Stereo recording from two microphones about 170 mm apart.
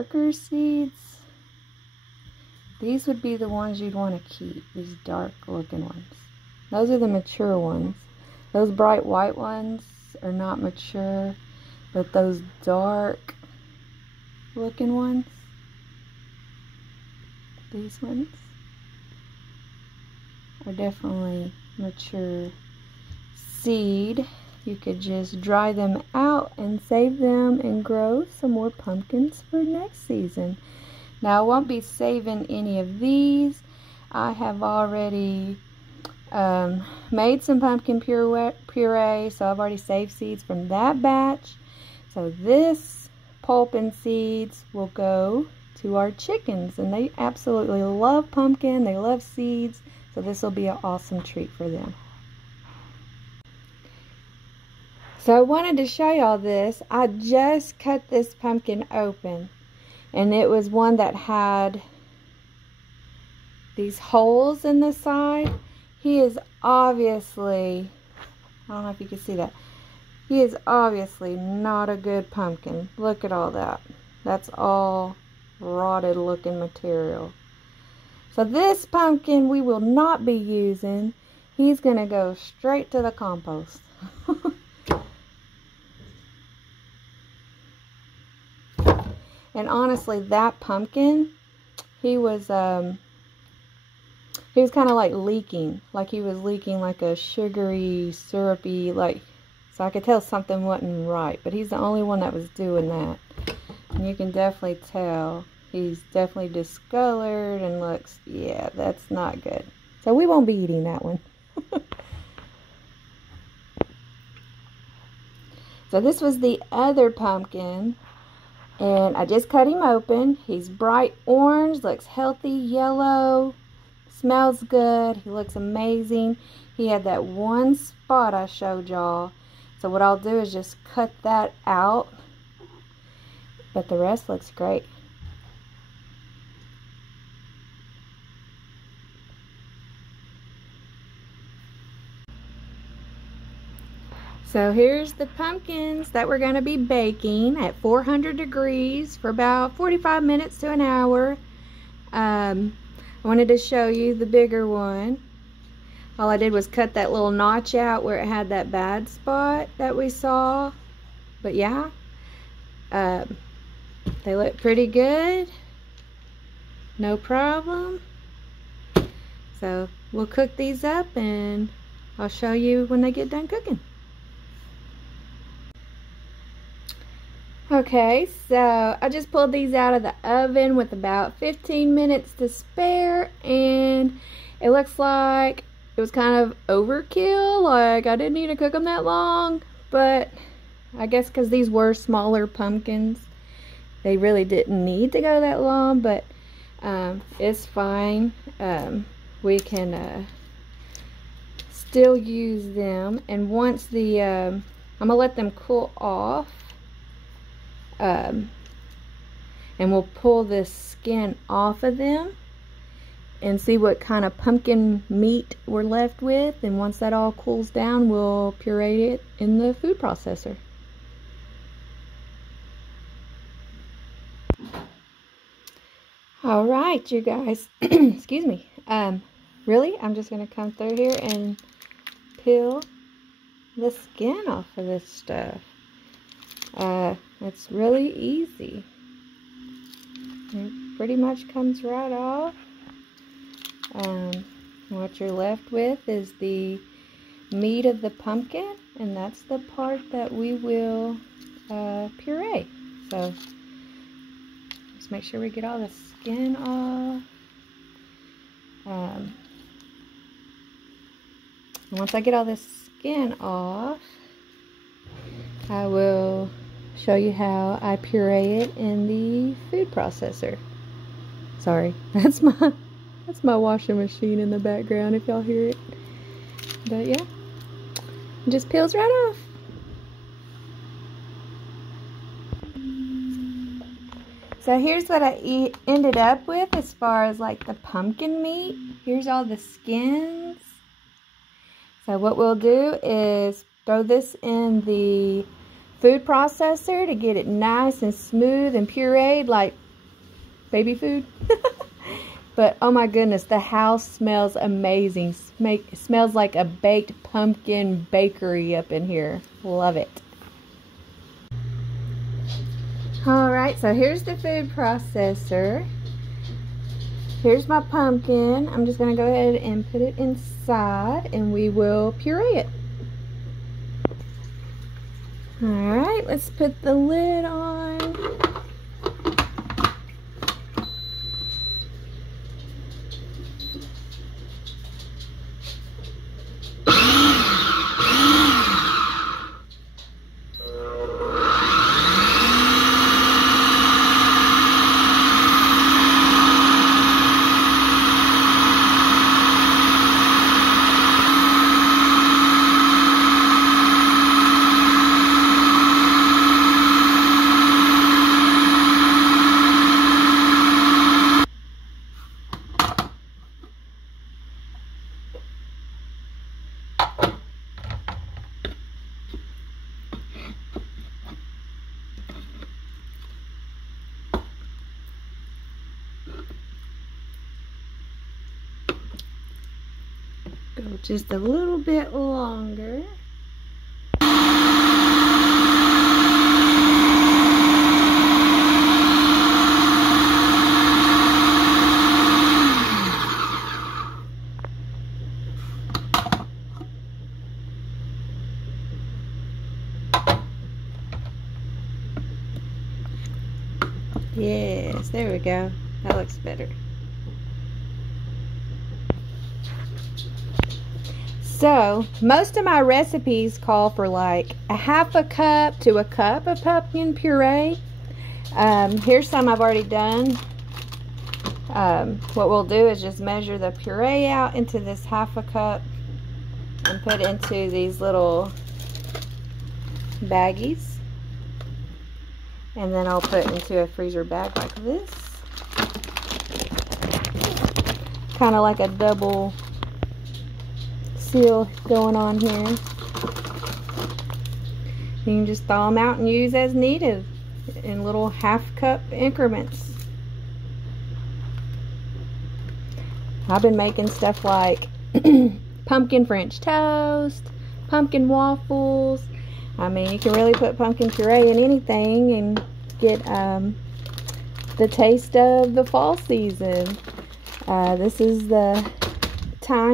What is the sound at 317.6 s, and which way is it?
A woman's voice, 20° left (ahead or behind).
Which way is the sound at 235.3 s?
10° right (ahead or behind).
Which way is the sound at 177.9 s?
25° left (ahead or behind).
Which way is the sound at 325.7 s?
10° right (ahead or behind).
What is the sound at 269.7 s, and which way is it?
Speech, 10° right (ahead or behind).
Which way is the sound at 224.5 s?
45° left (ahead or behind).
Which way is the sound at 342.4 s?
20° left (ahead or behind).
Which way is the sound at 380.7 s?
5° right (ahead or behind).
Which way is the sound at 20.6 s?
5° right (ahead or behind).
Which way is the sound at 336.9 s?
15° left (ahead or behind).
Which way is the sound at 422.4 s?
10° right (ahead or behind).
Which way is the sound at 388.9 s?
5° left (ahead or behind).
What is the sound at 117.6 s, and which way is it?
Speech, 30° left (ahead or behind).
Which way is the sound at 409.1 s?
45° left (ahead or behind).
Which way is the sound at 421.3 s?
10° left (ahead or behind).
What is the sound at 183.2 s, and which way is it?
Speech, 10° right (ahead or behind).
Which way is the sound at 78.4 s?
10° right (ahead or behind).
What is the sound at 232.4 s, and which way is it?
Speech, 5° right (ahead or behind).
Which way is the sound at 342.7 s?
5° left (ahead or behind).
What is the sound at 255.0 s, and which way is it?
Speech, 5° right (ahead or behind).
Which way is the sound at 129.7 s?
25° left (ahead or behind).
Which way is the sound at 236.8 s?
10° right (ahead or behind).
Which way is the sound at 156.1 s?
5° right (ahead or behind).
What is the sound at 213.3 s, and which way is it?
A woman's voice, 15° right (ahead or behind).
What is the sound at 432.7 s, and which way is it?
Speech, 10° right (ahead or behind).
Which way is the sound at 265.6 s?
Centre (ahead or behind).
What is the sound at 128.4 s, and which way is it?
Speech, 25° left (ahead or behind).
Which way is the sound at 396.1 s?
10° left (ahead or behind).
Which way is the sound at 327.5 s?
15° left (ahead or behind).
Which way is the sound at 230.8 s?
25° left (ahead or behind).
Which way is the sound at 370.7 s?
5° left (ahead or behind).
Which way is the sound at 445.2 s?
10° right (ahead or behind).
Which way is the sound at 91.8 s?
5° right (ahead or behind).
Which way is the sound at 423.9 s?
5° right (ahead or behind).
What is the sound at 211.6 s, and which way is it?
A woman's voice, 10° right (ahead or behind).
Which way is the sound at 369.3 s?
10° left (ahead or behind).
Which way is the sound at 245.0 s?
5° right (ahead or behind).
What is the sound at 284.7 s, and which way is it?
A woman's voice, 15° right (ahead or behind).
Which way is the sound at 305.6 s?
10° right (ahead or behind).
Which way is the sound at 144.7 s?
10° right (ahead or behind).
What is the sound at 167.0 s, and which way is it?
Speech, 5° right (ahead or behind).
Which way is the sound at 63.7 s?
5° right (ahead or behind).